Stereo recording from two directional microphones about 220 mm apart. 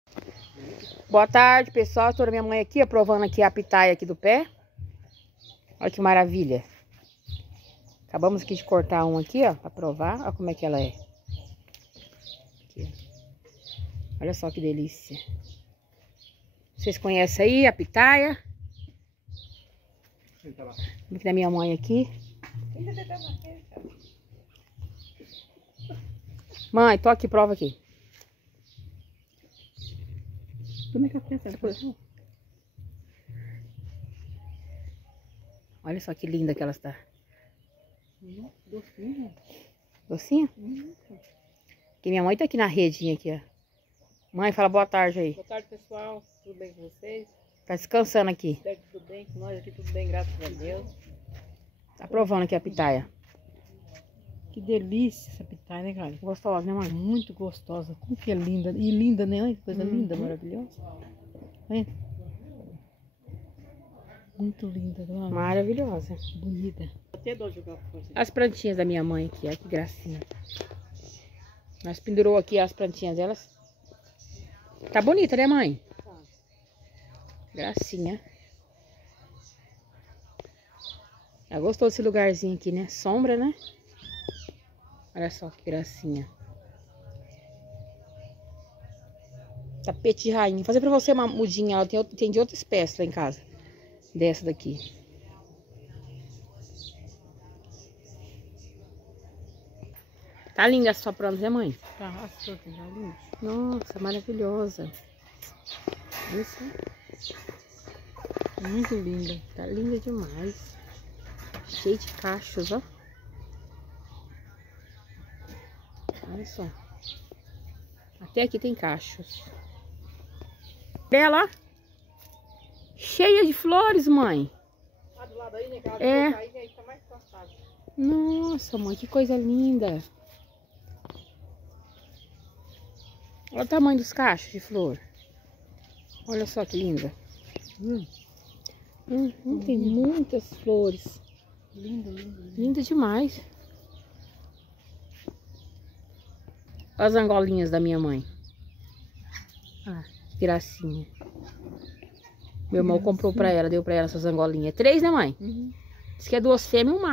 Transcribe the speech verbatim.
Boa tarde, pessoal. Estou com a minha mãe aqui, aprovando aqui a pitaia aqui do pé. Olha que maravilha. Acabamos aqui de cortar um aqui, ó, pra provar. Olha como é que ela é. Aqui, olha só que delícia. Vocês conhecem aí a pitaia? Aqui da minha mãe aqui. Mãe, toca aqui, prova aqui. Como é que é? Olha só que linda que ela está. Uhum. Docinha. Docinha? Uhum. Aqui minha mãe tá aqui na redinha aqui, ó. Mãe, fala boa tarde aí. Boa tarde, pessoal. Tudo bem com vocês? Tá descansando aqui. Tudo bem com nós aqui, tudo bem, graças a Deus. Tá provando aqui a pitaia. Que delícia essa pitaia, né, cara? Gostosa, né, mãe? Muito gostosa. Como que é linda. E linda, né? Olha que coisa uhum. linda, maravilhosa. Olha. Muito linda, não? Maravilhosa. Bonita. As plantinhas da minha mãe aqui, olha que gracinha. Nós pendurou aqui as plantinhas delas. Tá bonita, né, mãe? Tá. Gracinha. Ela gostou desse lugarzinho aqui, né? Sombra, né? Olha só que gracinha. Tapete de rainha. Vou fazer pra você uma mudinha. Ela tem, tem de outra espécie lá em casa. Dessa daqui. Tá linda essa sua planta, né, mãe? Tá, as frutas já lindas. Nossa, maravilhosa. Isso. Muito linda. Tá linda demais. Cheio de cachos, ó. Olha só. Até aqui tem cachos. Bela, ó. Cheia de flores, mãe. Lá do lado aí, né? É. Aí, aí tá mais cansado. Nossa, mãe, que coisa linda. Olha o tamanho dos cachos de flor. Olha só que linda. Hum. Hum, hum, tem muitas flores. Linda, linda, linda. Linda demais. Olha as angolinhas da minha mãe. Ah, que gracinha. Meu irmão comprou pra ela, deu pra ela essas angolinhas. Três, né, mãe? Uhum. Diz que é duas fêmeas e um macho.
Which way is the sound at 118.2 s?
20° right (ahead or behind).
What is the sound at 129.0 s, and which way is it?
Speech, 25° left (ahead or behind).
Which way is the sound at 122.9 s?
10° left (ahead or behind).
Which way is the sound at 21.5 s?
10° right (ahead or behind).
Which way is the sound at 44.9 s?
Centre (ahead or behind).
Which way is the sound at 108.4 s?
Centre (ahead or behind).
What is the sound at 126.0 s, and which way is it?
A woman's voice, 5° left (ahead or behind).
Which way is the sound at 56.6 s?
15° right (ahead or behind).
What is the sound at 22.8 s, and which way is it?
Speech, 30° right (ahead or behind).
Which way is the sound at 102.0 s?
10° left (ahead or behind).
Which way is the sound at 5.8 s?
5° right (ahead or behind).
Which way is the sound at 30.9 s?
45° right (ahead or behind).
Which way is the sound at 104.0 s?
15° right (ahead or behind).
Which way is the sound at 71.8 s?
5° right (ahead or behind).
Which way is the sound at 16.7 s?
Centre (ahead or behind).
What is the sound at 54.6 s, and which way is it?
Speech, 15° left (ahead or behind).